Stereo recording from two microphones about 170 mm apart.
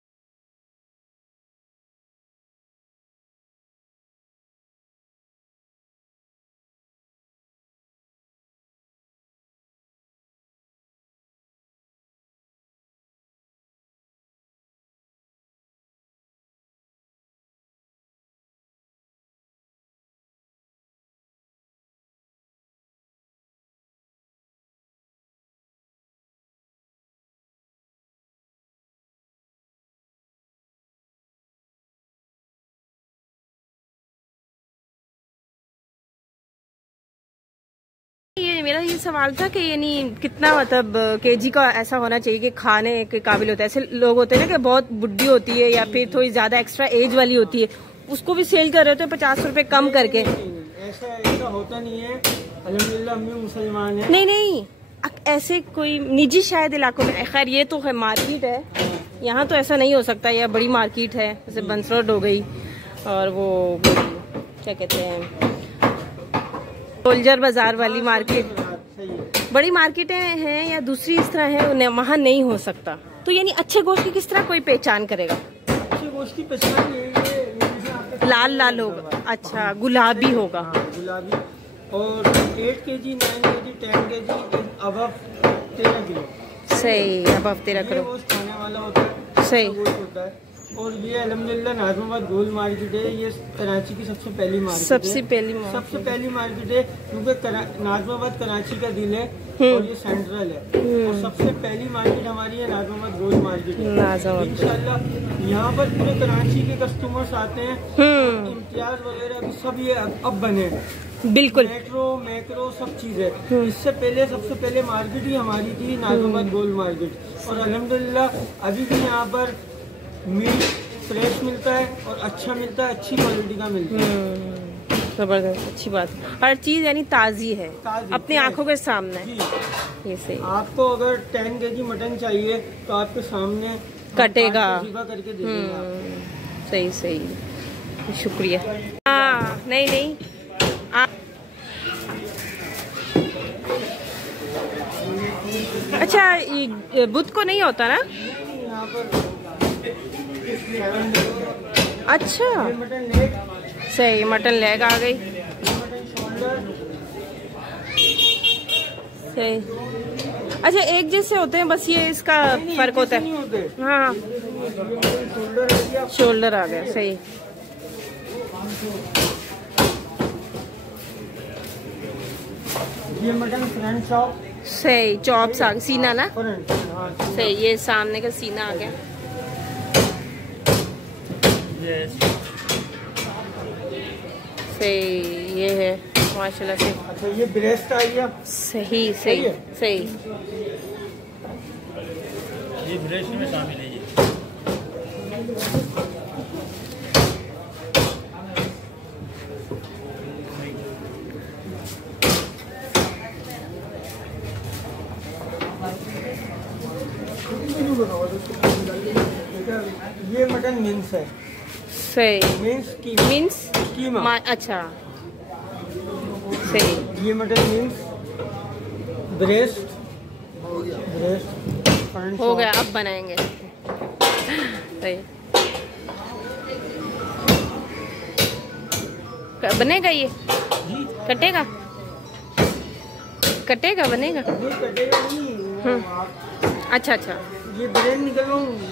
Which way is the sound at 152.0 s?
25° right (ahead or behind).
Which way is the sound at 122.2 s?
30° right (ahead or behind).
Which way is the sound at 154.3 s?
5° right (ahead or behind).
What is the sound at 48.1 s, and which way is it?
Speech, 30° right (ahead or behind).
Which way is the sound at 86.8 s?
15° right (ahead or behind).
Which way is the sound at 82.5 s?
25° right (ahead or behind).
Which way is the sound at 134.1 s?
25° right (ahead or behind).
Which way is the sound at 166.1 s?
25° right (ahead or behind).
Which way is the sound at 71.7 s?
25° right (ahead or behind).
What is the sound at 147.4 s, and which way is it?
Speech, 5° right (ahead or behind).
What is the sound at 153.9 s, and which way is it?
A woman's voice, 20° right (ahead or behind).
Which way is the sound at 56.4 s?
15° right (ahead or behind).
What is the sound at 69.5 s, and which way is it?
Speech, 20° right (ahead or behind).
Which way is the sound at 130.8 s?
25° right (ahead or behind).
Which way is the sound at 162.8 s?
Centre (ahead or behind).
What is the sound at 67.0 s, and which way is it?
Speech, 20° right (ahead or behind).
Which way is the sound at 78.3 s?
10° right (ahead or behind).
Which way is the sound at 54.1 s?
30° right (ahead or behind).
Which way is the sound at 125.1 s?
30° right (ahead or behind).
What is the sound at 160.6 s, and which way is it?
A woman's voice, 30° right (ahead or behind).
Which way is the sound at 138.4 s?
5° right (ahead or behind).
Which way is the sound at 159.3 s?
30° right (ahead or behind).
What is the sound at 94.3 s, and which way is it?
A woman's voice, 30° right (ahead or behind).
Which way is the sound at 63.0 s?
30° right (ahead or behind).